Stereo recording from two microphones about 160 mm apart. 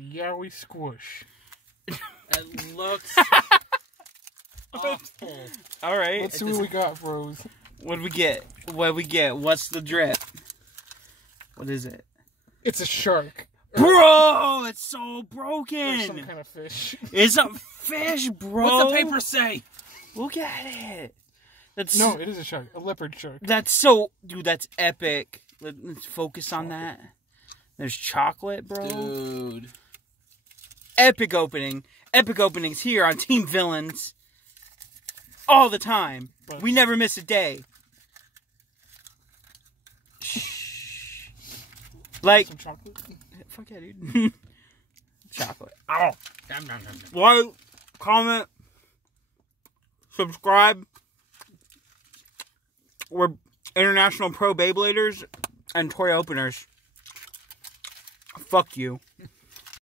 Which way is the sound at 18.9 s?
60° left (ahead or behind).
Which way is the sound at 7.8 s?
10° left (ahead or behind).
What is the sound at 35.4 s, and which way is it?
Speech, 10° left (ahead or behind).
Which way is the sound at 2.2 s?
65° left (ahead or behind).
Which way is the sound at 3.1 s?
5° left (ahead or behind).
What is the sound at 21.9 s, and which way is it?
Speech, 50° left (ahead or behind).